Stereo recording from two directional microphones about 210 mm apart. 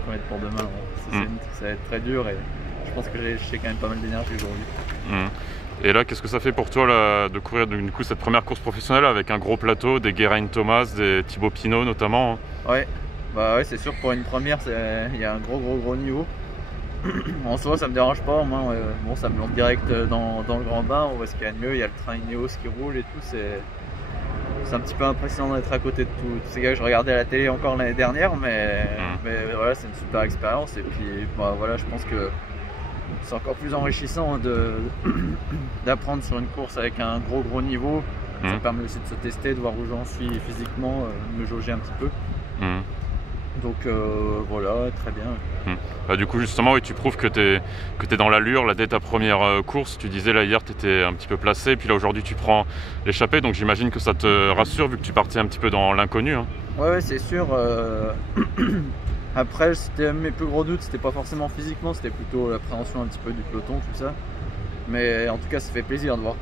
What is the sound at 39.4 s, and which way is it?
Speech, 10° left (ahead or behind).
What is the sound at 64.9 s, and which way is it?
Speech, 15° left (ahead or behind).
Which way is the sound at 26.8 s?
10° left (ahead or behind).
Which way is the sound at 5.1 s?
Centre (ahead or behind).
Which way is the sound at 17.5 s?
15° left (ahead or behind).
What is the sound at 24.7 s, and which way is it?
Speech, 15° left (ahead or behind).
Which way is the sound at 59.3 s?
15° left (ahead or behind).